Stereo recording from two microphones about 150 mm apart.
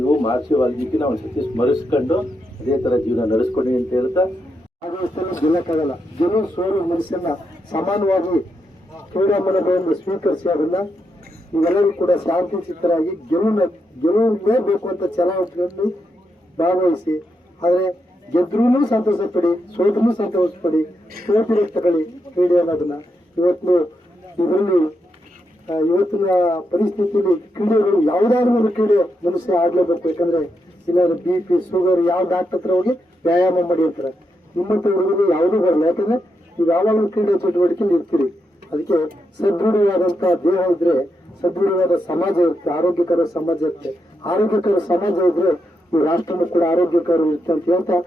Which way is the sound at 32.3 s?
25° left (ahead or behind).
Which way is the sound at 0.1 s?
25° left (ahead or behind).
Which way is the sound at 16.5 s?
30° left (ahead or behind).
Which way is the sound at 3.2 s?
25° left (ahead or behind).